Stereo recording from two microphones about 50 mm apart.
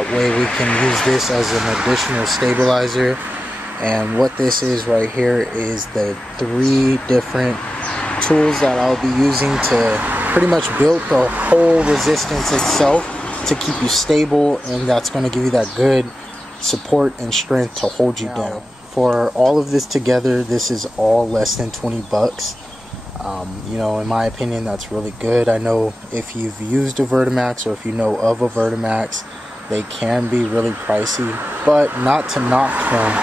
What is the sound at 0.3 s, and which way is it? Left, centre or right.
Speech, centre.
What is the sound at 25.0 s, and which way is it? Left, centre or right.
Speech, right.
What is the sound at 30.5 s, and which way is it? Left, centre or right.
Speech, right.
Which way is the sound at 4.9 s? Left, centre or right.
Centre.